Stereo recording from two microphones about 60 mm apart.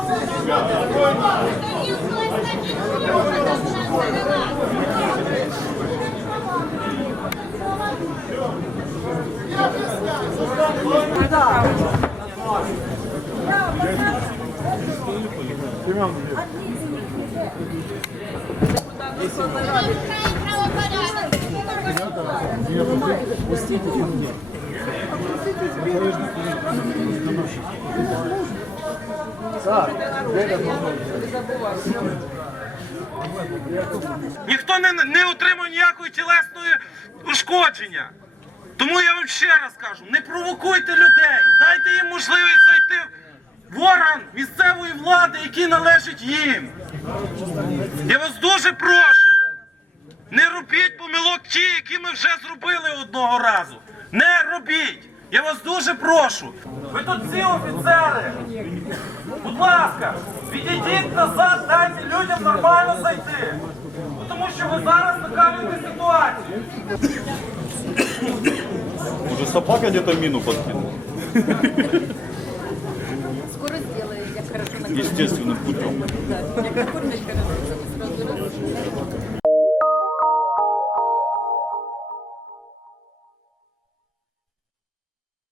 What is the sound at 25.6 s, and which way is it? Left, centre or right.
Speech, right.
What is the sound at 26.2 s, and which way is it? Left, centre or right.
A man's voice, centre.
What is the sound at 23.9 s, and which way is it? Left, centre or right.
Speech, right.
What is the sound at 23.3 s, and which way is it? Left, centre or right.
Speech, right.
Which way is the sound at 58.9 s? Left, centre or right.
Right.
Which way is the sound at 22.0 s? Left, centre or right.
Right.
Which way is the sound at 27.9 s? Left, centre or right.
Right.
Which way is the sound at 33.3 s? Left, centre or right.
Right.